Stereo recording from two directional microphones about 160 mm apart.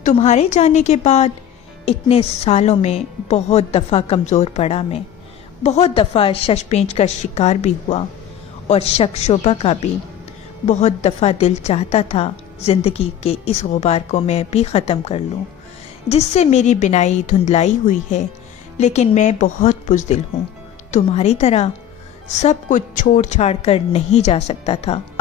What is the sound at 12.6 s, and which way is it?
A woman's voice, 40° left (ahead or behind).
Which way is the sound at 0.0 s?
50° left (ahead or behind).